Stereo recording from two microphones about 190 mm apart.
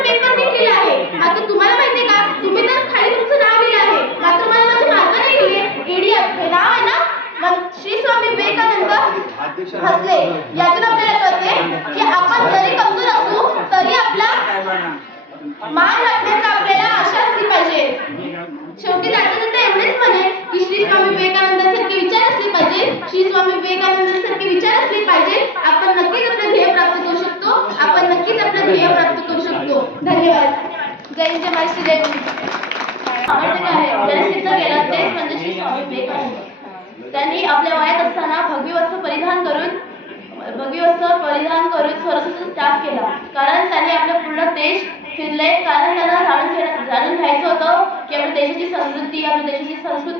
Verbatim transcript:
Paper लिहिलेला आहे. मात्र तुम्हाला माहिती का, तुम्ही तर खाली तुमचं नाव लिहिलं आहे, मात्र मला माझे मार्क नाही लिहिले. इडियट हे नाव आहे ना. श्री स्वामी विवेकानंद हसले. यातून आपल्याला कळते की आपण जरी कमजोर असू तरी आपला मान राखण्याचा आपल्याला आशा असली पाहिजे. शेवटी त्यानंतर एवढेच म्हणे की श्री स्वामी विवेकानंदांसारखे विचार असले पाहिजे, श्री स्वामी विवेकानंदांसारखे विचार असले पाहिजे. आपण नक्कीच आपलं ध्येय प्राप्त करू शकतो. आपण नक्कीच आपलं ध्येय प्राप्त करू शकतो. धन्यवाद. जय हिंद, जय महाराष्ट्र, जय भीम. आवडते आहे आपल्याला सिद्ध केलं तेच म्हणजे श्री स्वामी विवेकानंद. त्यांनी आपल्या वयात असताना भगवी वस्त्र परिधान करून भगवी वस्त्र परिधान करून स्वराज्याचा त्याग केला. कारण त्यांनी आपला पूर्ण देश फिरले. कारण त्यांना जाणून जाणून घ्यायचं होतं की आपल्या देशाची समृद्धी, आपल्या देशाची संस्कृती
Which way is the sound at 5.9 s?
20° left (ahead or behind).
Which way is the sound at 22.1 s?
30° left (ahead or behind).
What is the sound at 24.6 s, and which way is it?
A woman's voice, 45° left (ahead or behind).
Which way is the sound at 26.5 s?
60° left (ahead or behind).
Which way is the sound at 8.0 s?
5° right (ahead or behind).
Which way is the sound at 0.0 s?
45° left (ahead or behind).